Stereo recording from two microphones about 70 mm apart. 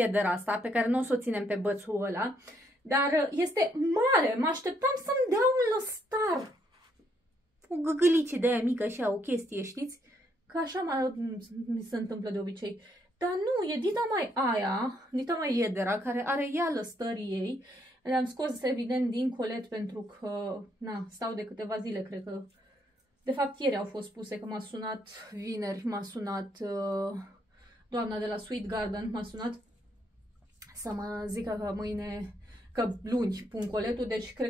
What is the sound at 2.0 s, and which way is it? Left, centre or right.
A woman's voice, right.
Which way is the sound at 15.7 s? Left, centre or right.
Right.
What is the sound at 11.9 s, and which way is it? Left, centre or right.
A woman's voice, right.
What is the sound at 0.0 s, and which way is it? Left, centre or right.
Speech, right.